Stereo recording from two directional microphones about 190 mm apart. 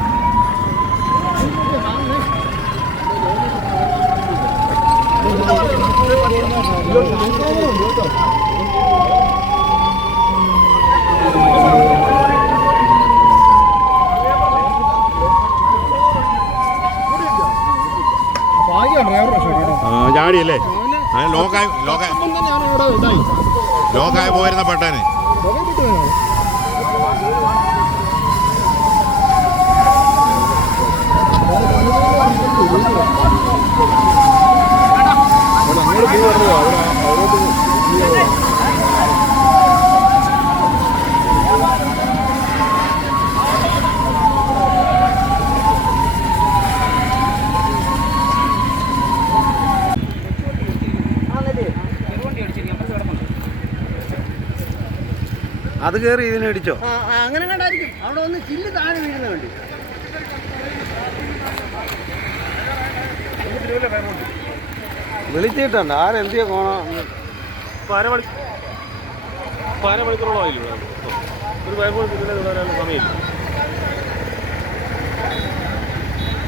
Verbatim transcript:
ചാടിയല്ലേ ലോക്കായി ലോക്കായി ലോക്കായി പോയിരുന്ന പെട്ടാനെ അത് കയറി ഇതിനടിച്ചോ? അങ്ങനെ കണ്ടായിരിക്കും. അവിടെ ഒന്ന് ചില്ല് താഴെ വീഴുന്ന വേണ്ടി വിളിച്ചിട്ടുണ്ട്. ആരെന്തിയാ കോണം അരമണി അരമണിക്കൂറോളം ആയില്ല. ഒരു പതിമൂന്ന് സമയമില്ല.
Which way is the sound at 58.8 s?
55° right (ahead or behind).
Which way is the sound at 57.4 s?
60° right (ahead or behind).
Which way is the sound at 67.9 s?
20° right (ahead or behind).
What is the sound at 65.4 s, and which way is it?
Speech, 15° right (ahead or behind).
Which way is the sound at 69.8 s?
25° right (ahead or behind).